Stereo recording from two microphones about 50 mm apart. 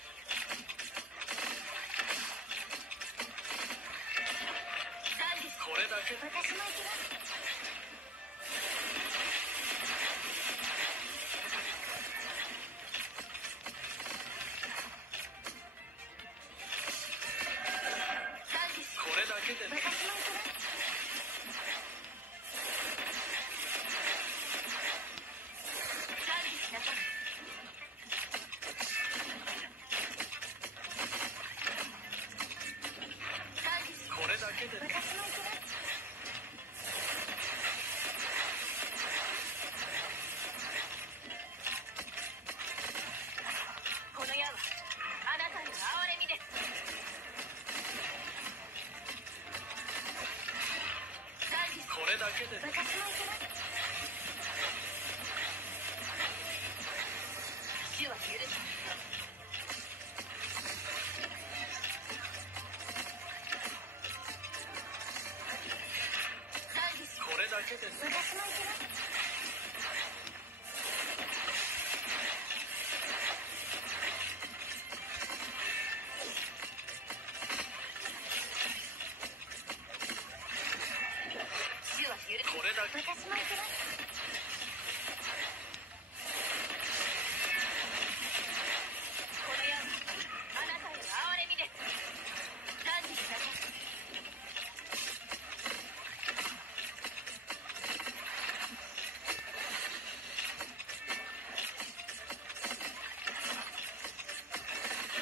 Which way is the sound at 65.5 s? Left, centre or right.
Right.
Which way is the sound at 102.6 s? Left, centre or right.
Right.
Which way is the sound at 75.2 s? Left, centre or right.
Right.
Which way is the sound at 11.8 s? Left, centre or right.
Right.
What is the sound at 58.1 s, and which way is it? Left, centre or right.
Music, right.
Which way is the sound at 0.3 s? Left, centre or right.
Right.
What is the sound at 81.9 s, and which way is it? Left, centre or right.
Music, right.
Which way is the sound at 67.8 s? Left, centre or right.
Right.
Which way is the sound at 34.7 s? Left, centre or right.
Right.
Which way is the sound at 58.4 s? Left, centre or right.
Right.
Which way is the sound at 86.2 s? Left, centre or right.
Right.